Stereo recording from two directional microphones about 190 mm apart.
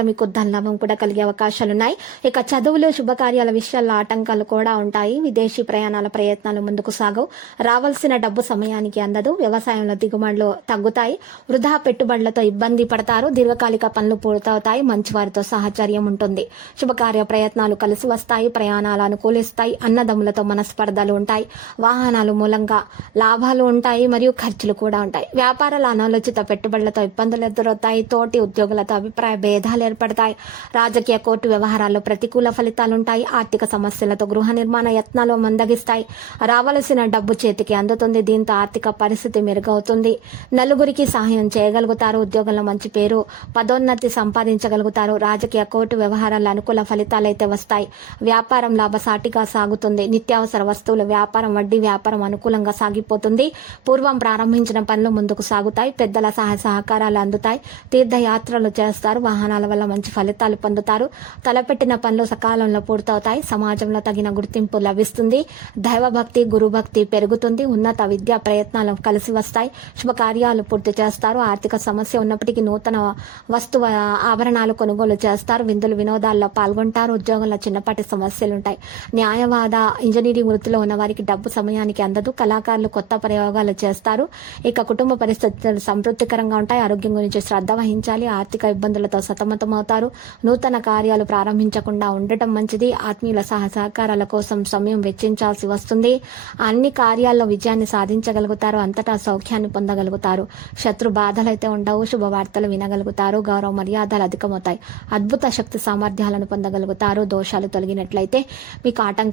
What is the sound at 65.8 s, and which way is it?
A woman's voice, 50° right (ahead or behind).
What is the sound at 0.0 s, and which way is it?
A woman's voice, 45° right (ahead or behind).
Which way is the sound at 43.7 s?
50° right (ahead or behind).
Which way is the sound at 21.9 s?
45° right (ahead or behind).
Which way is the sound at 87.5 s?
50° right (ahead or behind).